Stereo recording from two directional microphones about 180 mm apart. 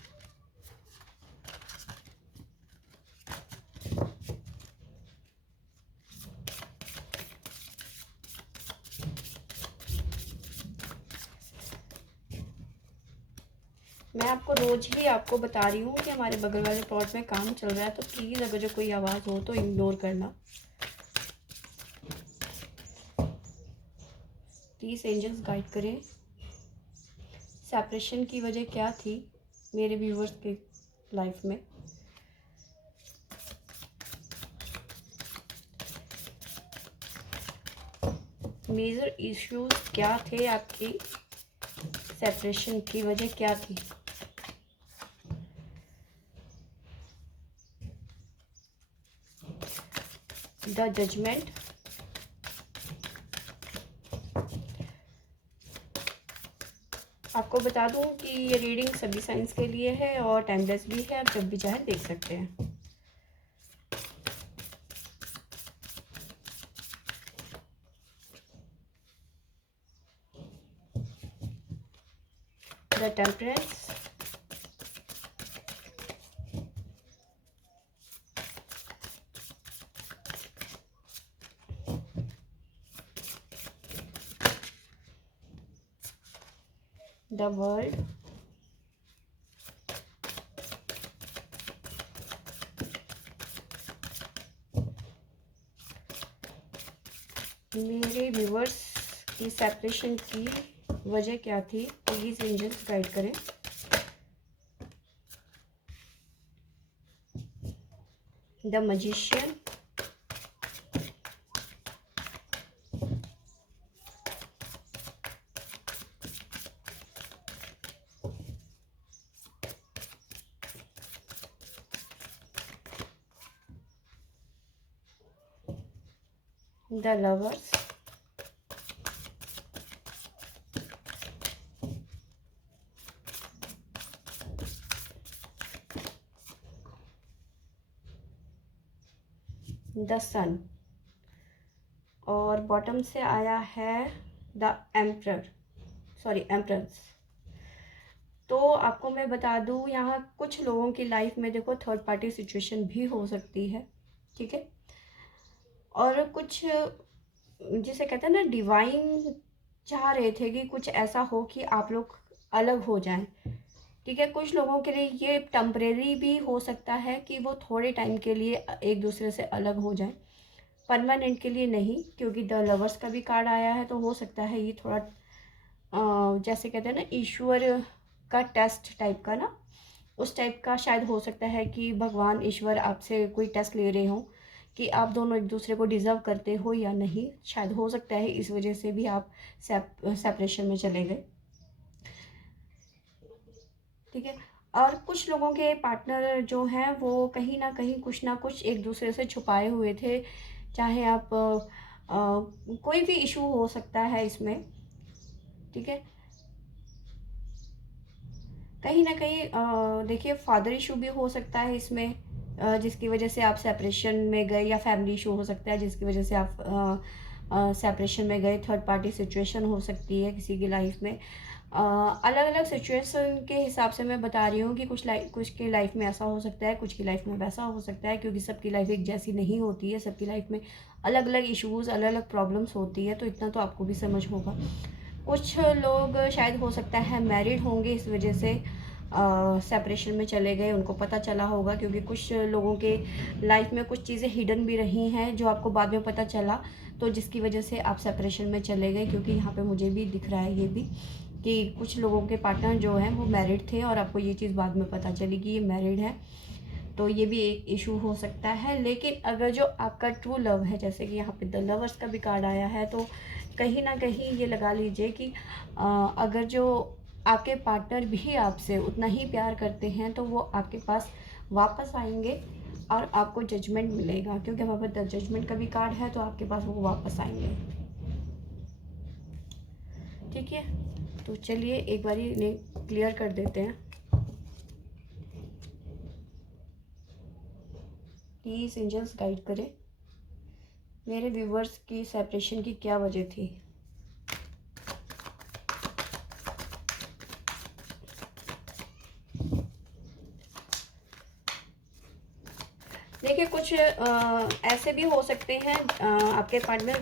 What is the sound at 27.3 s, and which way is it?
Speech, 35° left (ahead or behind).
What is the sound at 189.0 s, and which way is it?
A woman's voice, 30° left (ahead or behind).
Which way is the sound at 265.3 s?
25° left (ahead or behind).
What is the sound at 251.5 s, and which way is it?
Speech, 25° left (ahead or behind).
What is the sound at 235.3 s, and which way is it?
A woman's voice, 30° left (ahead or behind).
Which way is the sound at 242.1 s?
35° left (ahead or behind).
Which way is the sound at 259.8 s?
30° left (ahead or behind).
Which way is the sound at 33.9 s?
10° left (ahead or behind).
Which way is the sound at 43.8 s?
10° left (ahead or behind).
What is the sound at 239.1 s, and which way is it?
Speech, 25° left (ahead or behind).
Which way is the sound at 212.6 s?
30° left (ahead or behind).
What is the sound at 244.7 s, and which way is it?
Speech, 30° left (ahead or behind).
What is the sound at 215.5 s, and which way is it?
A woman's voice, 30° left (ahead or behind).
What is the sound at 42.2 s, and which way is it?
Speech, 5° left (ahead or behind).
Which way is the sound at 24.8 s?
35° left (ahead or behind).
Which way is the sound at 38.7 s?
35° left (ahead or behind).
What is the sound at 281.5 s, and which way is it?
A woman's voice, 40° left (ahead or behind).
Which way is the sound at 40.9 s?
10° left (ahead or behind).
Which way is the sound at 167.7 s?
30° left (ahead or behind).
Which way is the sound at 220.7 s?
30° left (ahead or behind).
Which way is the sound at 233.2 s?
30° left (ahead or behind).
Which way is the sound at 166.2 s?
30° left (ahead or behind).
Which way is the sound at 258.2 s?
25° left (ahead or behind).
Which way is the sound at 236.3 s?
30° left (ahead or behind).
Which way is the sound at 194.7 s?
30° left (ahead or behind).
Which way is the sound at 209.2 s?
30° left (ahead or behind).